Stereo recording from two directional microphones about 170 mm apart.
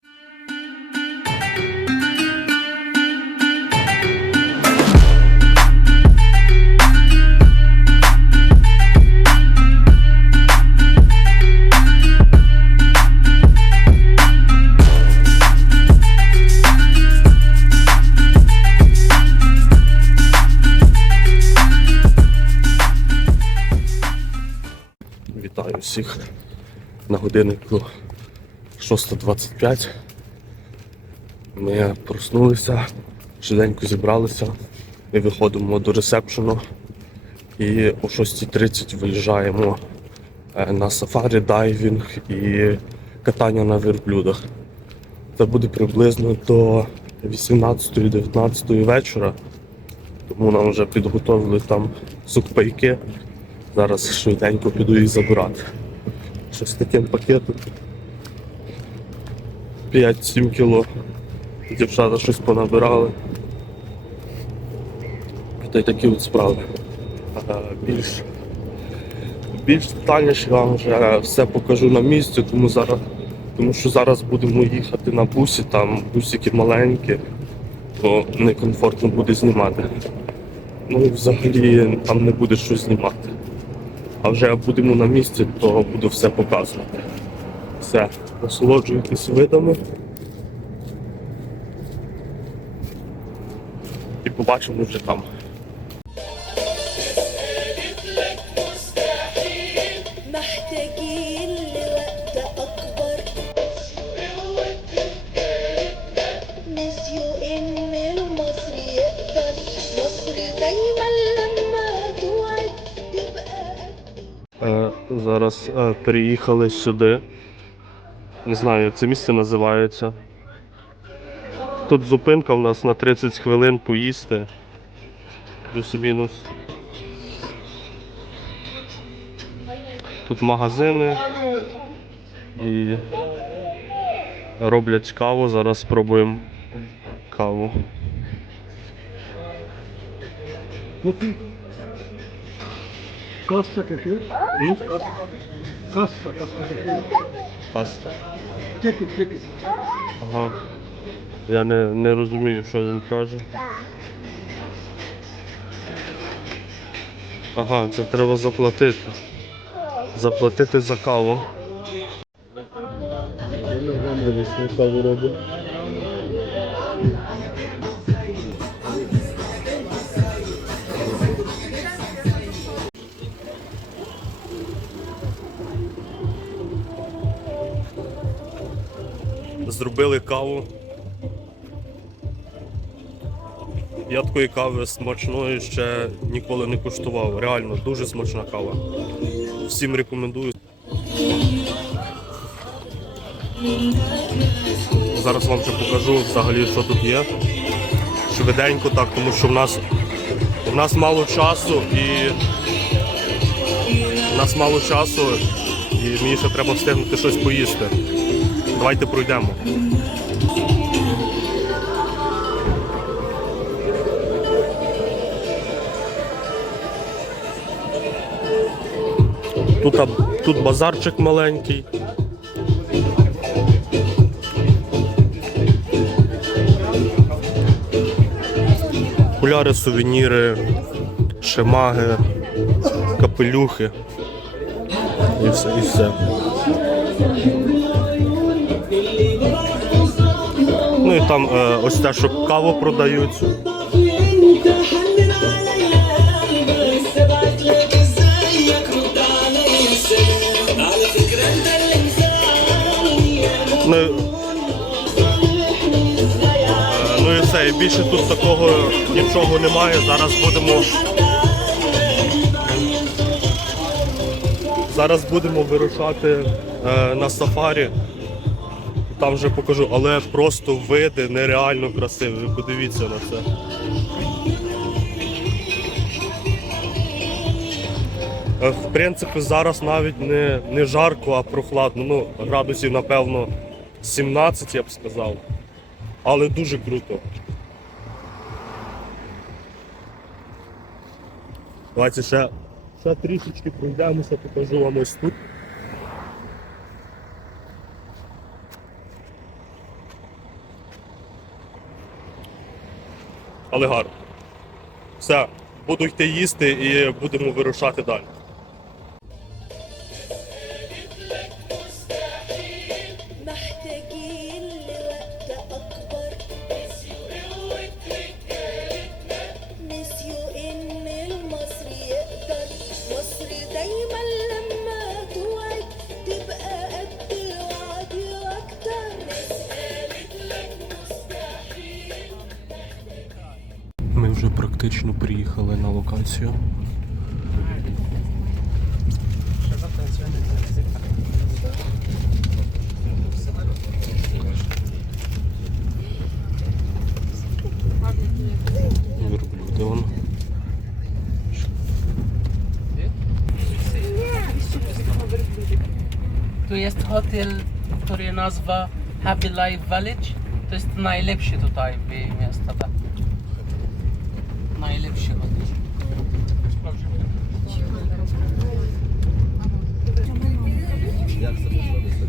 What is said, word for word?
Вітаю всіх. На годиннику шоста двадцять п'ять. Ми проснулися, швиденько зібралися і виходимо до ресепшену. І о шостій тридцять виїжджаємо на сафарі, дайвінг і катання на верблюдах. Це буде приблизно до вісімнадцятої-дев'ятнадцятої вечора, тому нам вже підготовили там сухпайки. Зараз швиденько піду їх забирати. Щось таким пакетом. п'ять-сім кіло. Дівчата щось понабирали. Та й такі от справи. Більш, більш детальніше вам вже все покажу на місці, тому, зараз, тому що зараз будемо їхати на бусі, там бусики маленькі, то некомфортно буде знімати. Ну взагалі там не буде що знімати. А вже будемо на місці, то буду все показувати. Все, насолоджуйтесь видами. І побачимо вже там. Зараз е, переїхали сюди. Не знаю, як це місце називається. Тут зупинка у нас на тридцять хвилин поїсти. Плюс-мінус. Тут магазини. І роблять каву. Зараз спробуємо каву. Каста кефир? Каста, каста кефир. Каста. Кефір, кефір. Ага. Я не, не розумію, що він каже. Ага, це треба заплатити. Заплатити за каву. Дивись, ми каву робимо. Зробили каву. Я такої кави смачної ще ніколи не куштував. Реально, дуже смачна кава. Всім рекомендую. Зараз вам ще покажу взагалі, що тут є. Швиденько так, тому що в нас, в нас мало часу і в нас мало часу і мені ще треба встигнути щось поїсти. Давайте пройдемо. Тут, тут базарчик маленький. Окуляри, сувеніри, шемаги, капелюхи і все, і все. Ну і там е, ось те, що каву продають. Ну, е, ну і все, і більше тут такого нічого немає. Зараз будемо Зараз будемо вирушати е, на сафарі. Там вже покажу, але просто види нереально красиві. Ви подивіться на це. В принципі, зараз навіть не, не жарко, а прохладно. Ну, градусів, напевно, сімнадцять, я б сказав. Але дуже круто. Давайте ще, ще трішечки пройдемося, покажу вам ось тут. Але гарно. Все, буду йти їсти і будемо вирушати далі. Ми вже практично приїхали на локацію. Верблюди вон. Tu jest hotel, który nazywa Happy Life Village. To jest najlepszy tutaj w miasta. Najlepszy hotel. Jak sobie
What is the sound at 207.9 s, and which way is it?
Music, 70° left (ahead or behind).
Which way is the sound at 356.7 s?
5° left (ahead or behind).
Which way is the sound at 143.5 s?
Centre (ahead or behind).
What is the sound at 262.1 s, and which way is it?
Music, 20° left (ahead or behind).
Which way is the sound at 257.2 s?
Centre (ahead or behind).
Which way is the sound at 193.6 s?
Centre (ahead or behind).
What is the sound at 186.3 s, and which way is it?
Speech, centre (ahead or behind).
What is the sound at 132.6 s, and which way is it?
Speech, centre (ahead or behind).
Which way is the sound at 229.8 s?
20° right (ahead or behind).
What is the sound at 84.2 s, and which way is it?
A man's voice, 5° left (ahead or behind).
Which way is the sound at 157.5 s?
Centre (ahead or behind).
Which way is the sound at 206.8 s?
5° left (ahead or behind).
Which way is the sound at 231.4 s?
Centre (ahead or behind).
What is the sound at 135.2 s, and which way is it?
Speech, 15° right (ahead or behind).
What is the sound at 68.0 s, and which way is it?
Speech, 20° left (ahead or behind).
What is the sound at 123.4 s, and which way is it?
Speech, 15° left (ahead or behind).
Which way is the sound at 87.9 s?
Centre (ahead or behind).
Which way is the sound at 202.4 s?
85° left.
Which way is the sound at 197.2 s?
50° left (ahead or behind).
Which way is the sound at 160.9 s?
15° left (ahead or behind).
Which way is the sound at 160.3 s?
Centre (ahead or behind).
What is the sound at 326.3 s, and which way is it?
Music, 5° left (ahead or behind).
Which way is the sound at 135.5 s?
Centre (ahead or behind).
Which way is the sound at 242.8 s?
5° left (ahead or behind).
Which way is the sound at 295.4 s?
90° left.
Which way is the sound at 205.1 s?
50° left (ahead or behind).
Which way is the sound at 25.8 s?
5° left (ahead or behind).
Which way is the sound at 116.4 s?
15° right (ahead or behind).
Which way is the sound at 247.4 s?
75° left (ahead or behind).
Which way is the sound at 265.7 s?
10° left (ahead or behind).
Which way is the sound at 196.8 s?
35° left (ahead or behind).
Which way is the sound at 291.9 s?
60° right (ahead or behind).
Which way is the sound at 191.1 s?
10° right (ahead or behind).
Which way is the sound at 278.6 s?
Centre (ahead or behind).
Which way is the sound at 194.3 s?
85° left.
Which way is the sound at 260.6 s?
25° right (ahead or behind).